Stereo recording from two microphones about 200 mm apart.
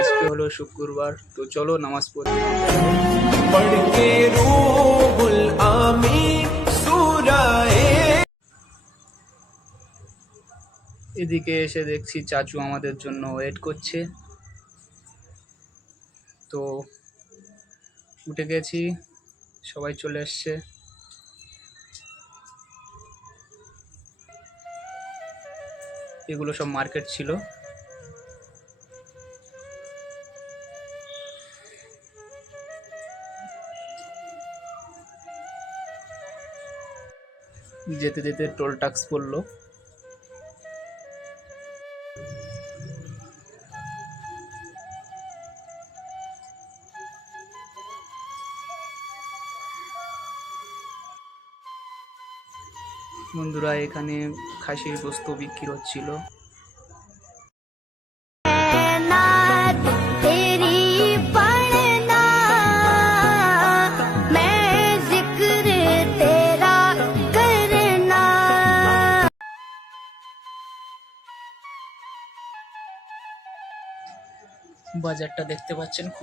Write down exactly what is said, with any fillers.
আজকে হলো শুক্রবার, তো চলো নামাজ পড়ি। এদিকে এসে দেখছি চাচু আমাদের জন্য ওয়েট করছে, তো উঠে গেছি, সবাই চলে এসছে। এগুলো সব মার্কেট ছিল। যেতে যেতে টোল ট্যাক্স পড়লো। বন্ধুরা, এখানে খাসির গোস্ত বিক্রি হচ্ছিল। বাজারটা দেখতে পাচ্ছেন।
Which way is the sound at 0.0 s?
Centre (ahead or behind).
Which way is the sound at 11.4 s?
5° left (ahead or behind).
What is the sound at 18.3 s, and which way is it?
Speech, centre (ahead or behind).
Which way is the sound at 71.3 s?
Centre (ahead or behind).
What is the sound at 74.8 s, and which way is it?
Speech, centre (ahead or behind).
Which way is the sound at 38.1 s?
10° left (ahead or behind).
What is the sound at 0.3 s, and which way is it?
Speech, 10° left (ahead or behind).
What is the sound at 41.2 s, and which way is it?
Music, centre (ahead or behind).